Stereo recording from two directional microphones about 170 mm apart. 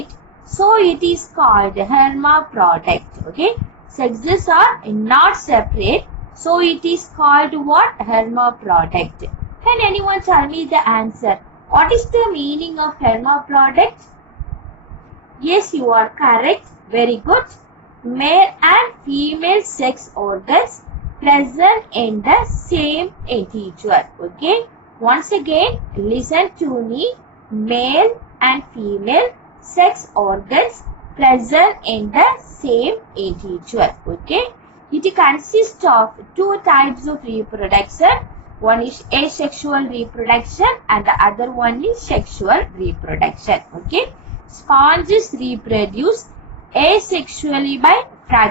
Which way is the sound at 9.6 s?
45° right (ahead or behind).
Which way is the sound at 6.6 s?
45° right (ahead or behind).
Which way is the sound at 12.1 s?
45° right (ahead or behind).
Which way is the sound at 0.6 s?
45° right (ahead or behind).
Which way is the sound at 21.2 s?
50° right (ahead or behind).